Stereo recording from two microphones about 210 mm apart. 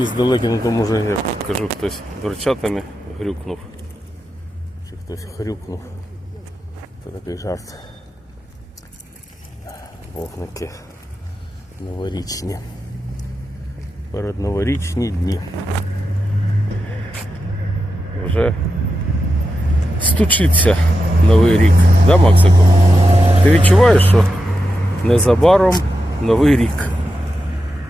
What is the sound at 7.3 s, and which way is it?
Speech, 15° left (ahead or behind).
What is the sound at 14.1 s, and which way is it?
Speech, 15° left (ahead or behind).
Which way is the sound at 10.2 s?
15° left (ahead or behind).